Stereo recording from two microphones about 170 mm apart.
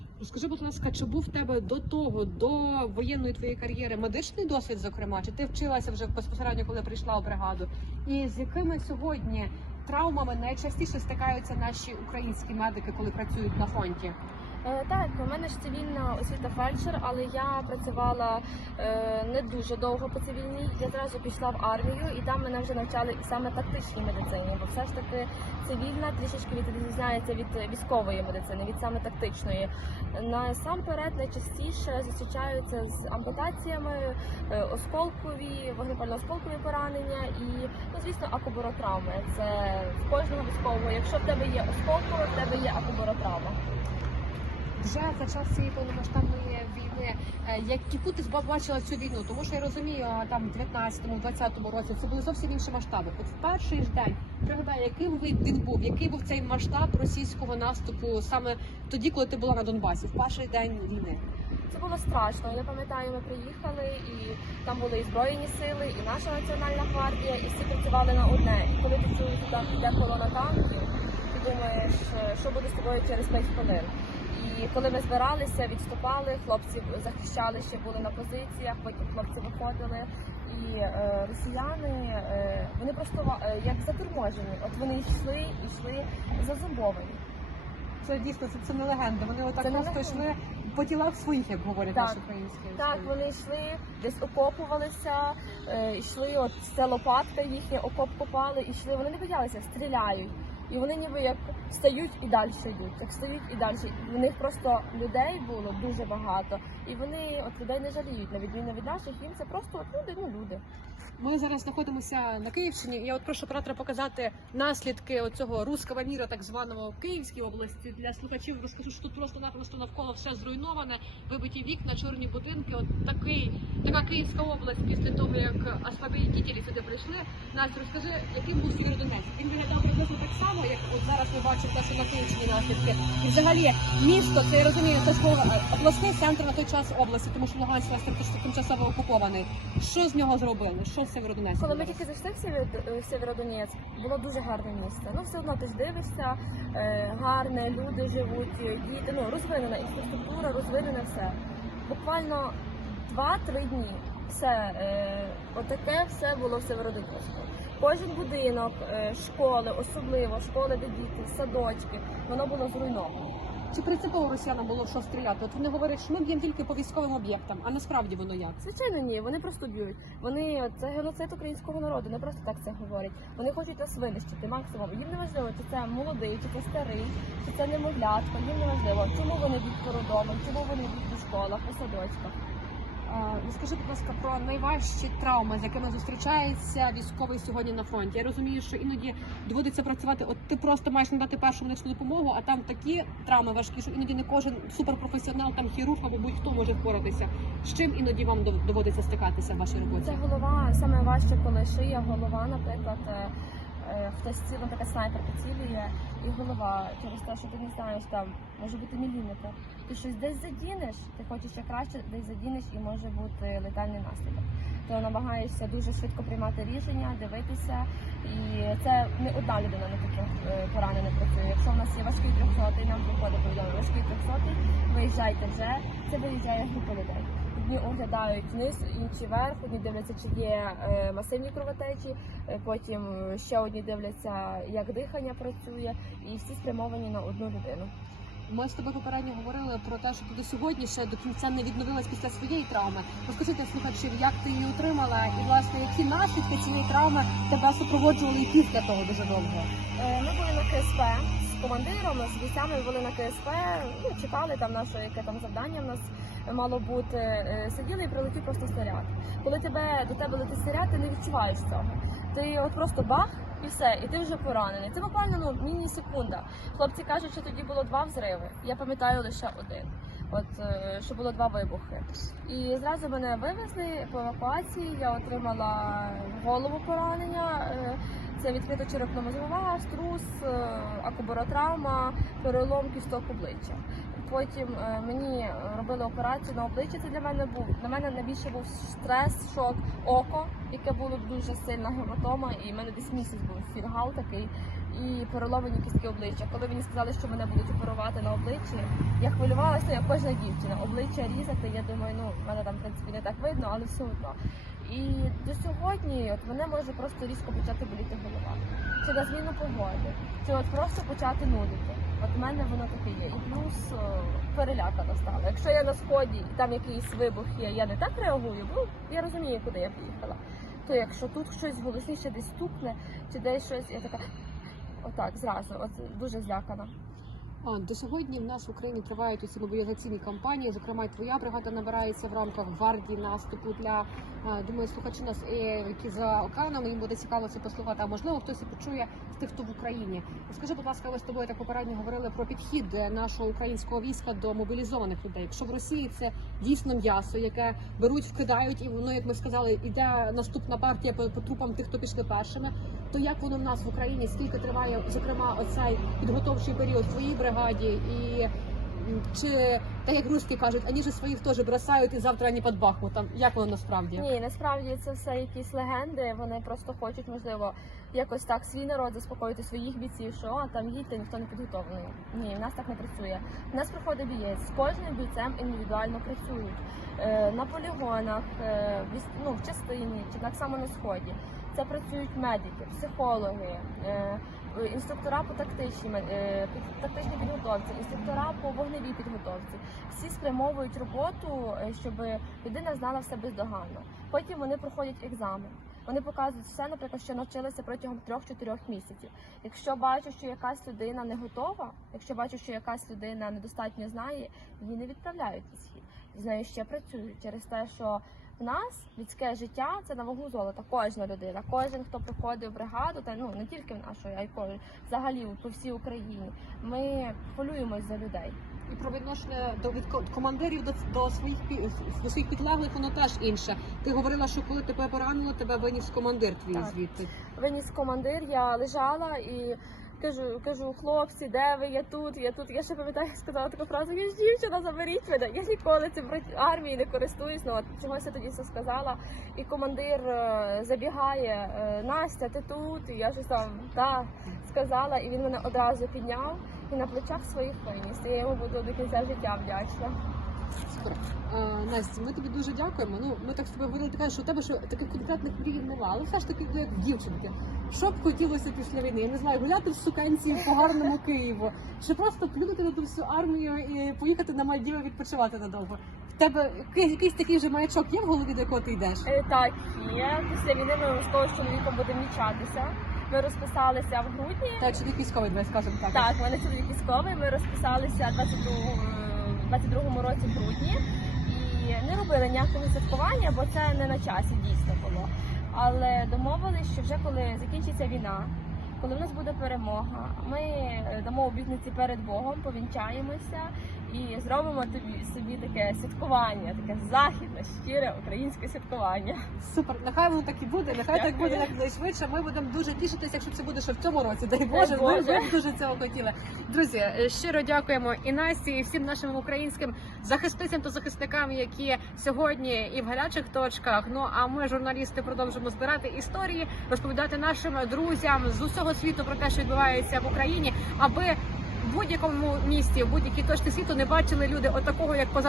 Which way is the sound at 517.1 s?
10° left (ahead or behind).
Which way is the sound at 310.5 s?
20° left (ahead or behind).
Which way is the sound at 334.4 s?
25° right (ahead or behind).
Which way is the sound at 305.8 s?
15° left (ahead or behind).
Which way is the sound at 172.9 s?
15° left (ahead or behind).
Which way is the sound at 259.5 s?
15° left (ahead or behind).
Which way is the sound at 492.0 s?
10° left (ahead or behind).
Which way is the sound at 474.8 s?
20° right (ahead or behind).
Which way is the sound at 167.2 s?
35° right (ahead or behind).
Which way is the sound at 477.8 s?
15° left (ahead or behind).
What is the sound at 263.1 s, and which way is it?
Speech, 15° left (ahead or behind).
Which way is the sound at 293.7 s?
20° left (ahead or behind).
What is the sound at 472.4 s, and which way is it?
Speech, 10° left (ahead or behind).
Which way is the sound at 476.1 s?
15° left (ahead or behind).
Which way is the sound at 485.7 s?
15° left (ahead or behind).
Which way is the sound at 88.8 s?
20° right (ahead or behind).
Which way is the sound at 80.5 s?
15° left (ahead or behind).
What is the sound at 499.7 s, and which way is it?
A woman's voice, 20° right (ahead or behind).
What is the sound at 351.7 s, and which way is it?
A woman's voice, 30° right (ahead or behind).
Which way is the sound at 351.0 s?
65° right (ahead or behind).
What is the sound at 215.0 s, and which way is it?
Speech, 10° left (ahead or behind).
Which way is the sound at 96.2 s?
10° left (ahead or behind).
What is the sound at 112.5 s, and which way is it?
Speech, 20° right (ahead or behind).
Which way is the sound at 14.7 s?
15° left (ahead or behind).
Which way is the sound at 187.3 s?
35° right (ahead or behind).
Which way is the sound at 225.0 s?
10° left (ahead or behind).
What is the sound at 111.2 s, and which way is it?
A woman's voice, 35° right (ahead or behind).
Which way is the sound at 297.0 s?
20° left (ahead or behind).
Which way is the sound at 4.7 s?
20° right (ahead or behind).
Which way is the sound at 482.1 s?
15° left (ahead or behind).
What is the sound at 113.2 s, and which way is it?
Speech, 5° right (ahead or behind).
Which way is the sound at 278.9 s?
15° left (ahead or behind).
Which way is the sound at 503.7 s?
20° right (ahead or behind).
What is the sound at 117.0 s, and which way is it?
Speech, 35° right (ahead or behind).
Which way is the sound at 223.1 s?
40° left (ahead or behind).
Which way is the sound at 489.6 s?
10° left (ahead or behind).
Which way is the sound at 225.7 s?
35° left (ahead or behind).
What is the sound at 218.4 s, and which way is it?
Speech, 15° left (ahead or behind).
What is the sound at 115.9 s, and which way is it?
Speech, 15° right (ahead or behind).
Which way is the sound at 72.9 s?
15° left (ahead or behind).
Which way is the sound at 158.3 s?
15° left (ahead or behind).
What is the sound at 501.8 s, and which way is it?
Speech, 20° right (ahead or behind).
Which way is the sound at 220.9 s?
40° left (ahead or behind).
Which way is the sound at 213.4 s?
15° left (ahead or behind).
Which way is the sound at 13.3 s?
25° right (ahead or behind).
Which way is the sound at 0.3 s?
35° right (ahead or behind).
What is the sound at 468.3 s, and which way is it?
Speech, 60° right (ahead or behind).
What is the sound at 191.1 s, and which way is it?
A woman's voice, 40° right (ahead or behind).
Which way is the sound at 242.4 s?
20° right (ahead or behind).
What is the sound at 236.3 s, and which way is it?
Speech, 15° left (ahead or behind).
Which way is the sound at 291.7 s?
20° left (ahead or behind).